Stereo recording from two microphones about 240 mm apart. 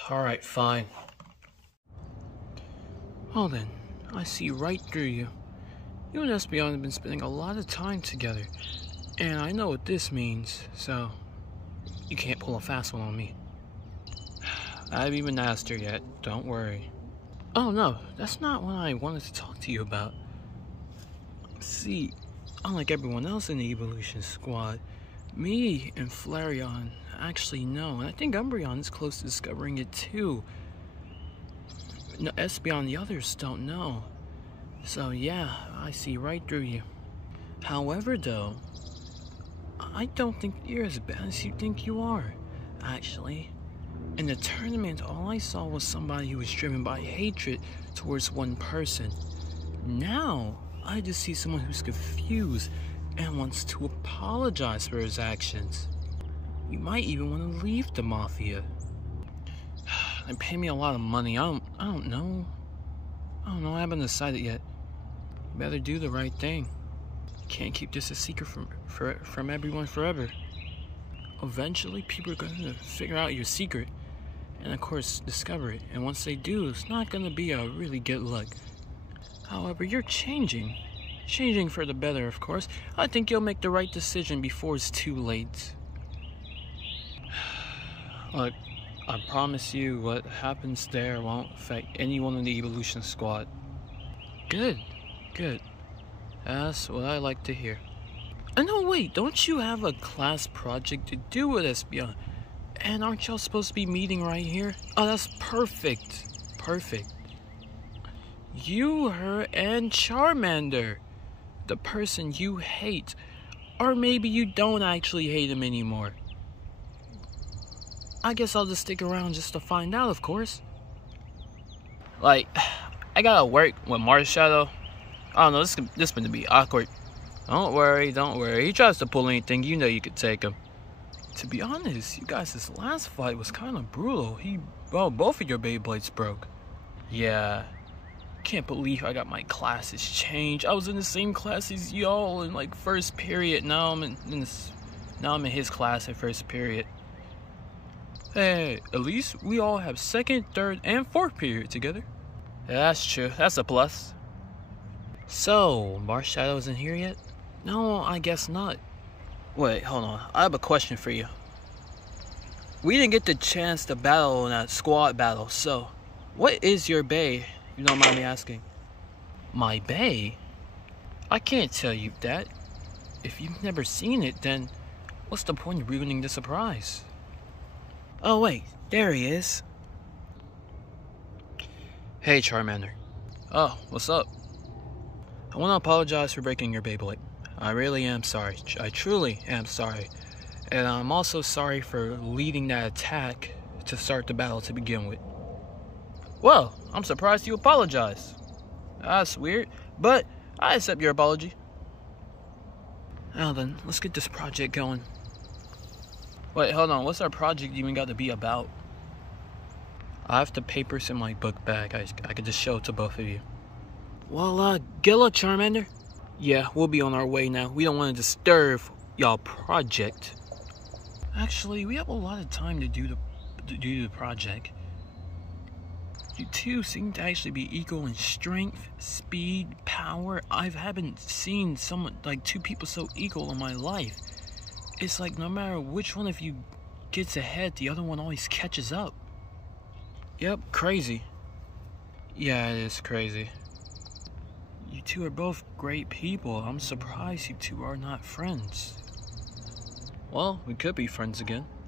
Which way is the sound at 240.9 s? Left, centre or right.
Centre.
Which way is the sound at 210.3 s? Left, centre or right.
Centre.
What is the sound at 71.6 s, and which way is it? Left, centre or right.
Speech, centre.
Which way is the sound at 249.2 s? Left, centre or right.
Right.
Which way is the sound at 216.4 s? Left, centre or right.
Centre.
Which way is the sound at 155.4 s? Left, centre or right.
Centre.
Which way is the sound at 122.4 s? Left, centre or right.
Centre.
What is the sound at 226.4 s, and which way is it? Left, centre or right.
Speech, centre.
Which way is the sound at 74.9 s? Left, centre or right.
Centre.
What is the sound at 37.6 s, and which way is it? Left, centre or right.
Speech, centre.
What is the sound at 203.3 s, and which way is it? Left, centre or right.
Speech, centre.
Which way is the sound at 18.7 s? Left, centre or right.
Centre.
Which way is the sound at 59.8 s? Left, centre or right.
Centre.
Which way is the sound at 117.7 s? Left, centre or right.
Right.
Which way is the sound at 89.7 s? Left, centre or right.
Centre.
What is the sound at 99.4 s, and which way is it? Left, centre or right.
Speech, centre.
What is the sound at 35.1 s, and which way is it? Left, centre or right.
Speech, centre.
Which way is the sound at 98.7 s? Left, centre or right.
Left.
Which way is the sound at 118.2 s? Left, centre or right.
Centre.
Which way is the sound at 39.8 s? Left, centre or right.
Centre.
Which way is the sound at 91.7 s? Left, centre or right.
Centre.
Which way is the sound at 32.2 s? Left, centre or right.
Centre.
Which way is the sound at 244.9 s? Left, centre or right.
Centre.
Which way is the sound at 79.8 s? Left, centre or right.
Centre.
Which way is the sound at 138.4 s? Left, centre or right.
Centre.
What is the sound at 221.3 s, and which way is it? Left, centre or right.
Speech, centre.